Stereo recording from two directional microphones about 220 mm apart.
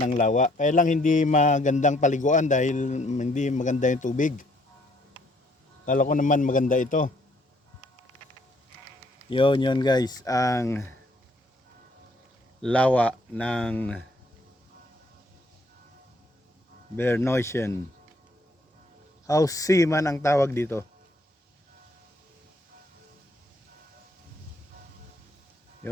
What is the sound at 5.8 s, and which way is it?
Speech, 35° left (ahead or behind).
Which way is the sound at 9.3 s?
20° left (ahead or behind).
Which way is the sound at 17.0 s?
10° left (ahead or behind).